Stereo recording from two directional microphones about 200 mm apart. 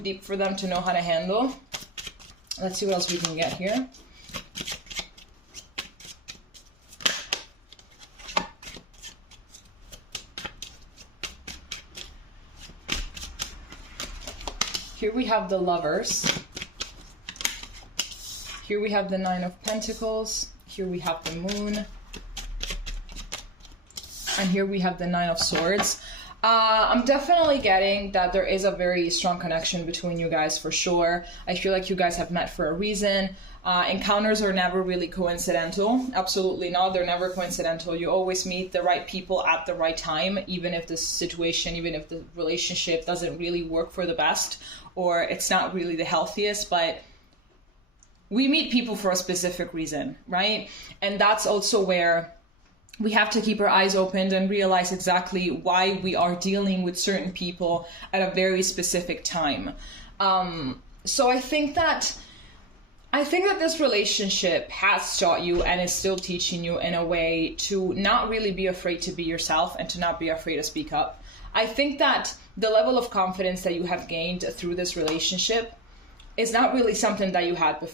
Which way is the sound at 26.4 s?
50° right (ahead or behind).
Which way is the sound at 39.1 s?
50° right (ahead or behind).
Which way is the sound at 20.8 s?
45° right (ahead or behind).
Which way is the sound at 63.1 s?
50° right (ahead or behind).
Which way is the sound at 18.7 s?
45° right (ahead or behind).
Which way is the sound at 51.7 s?
45° right (ahead or behind).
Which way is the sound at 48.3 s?
50° right (ahead or behind).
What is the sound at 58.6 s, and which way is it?
Speech, 45° right (ahead or behind).